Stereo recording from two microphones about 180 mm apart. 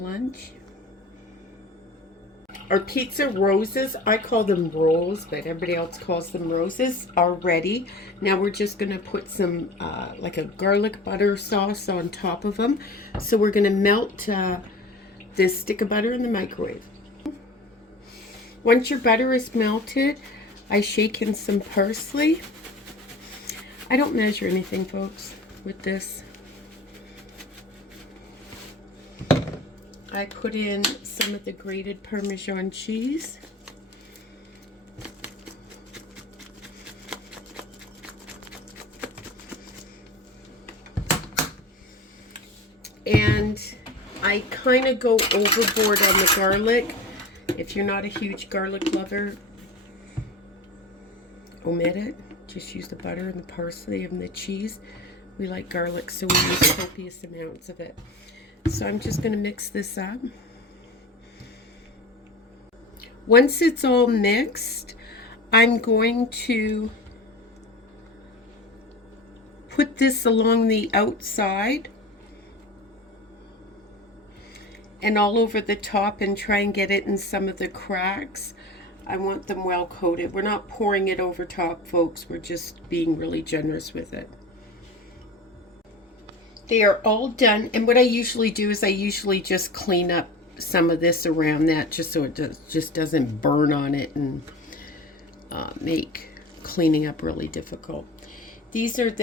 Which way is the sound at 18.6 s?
60° left (ahead or behind).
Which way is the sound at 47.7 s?
70° left (ahead or behind).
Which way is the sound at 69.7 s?
70° left (ahead or behind).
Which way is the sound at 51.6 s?
65° left (ahead or behind).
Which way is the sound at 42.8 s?
60° left (ahead or behind).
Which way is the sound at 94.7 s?
50° left (ahead or behind).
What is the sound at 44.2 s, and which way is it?
Speech, 60° left (ahead or behind).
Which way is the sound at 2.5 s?
50° left (ahead or behind).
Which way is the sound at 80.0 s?
50° left (ahead or behind).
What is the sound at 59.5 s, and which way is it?
Speech, 65° left (ahead or behind).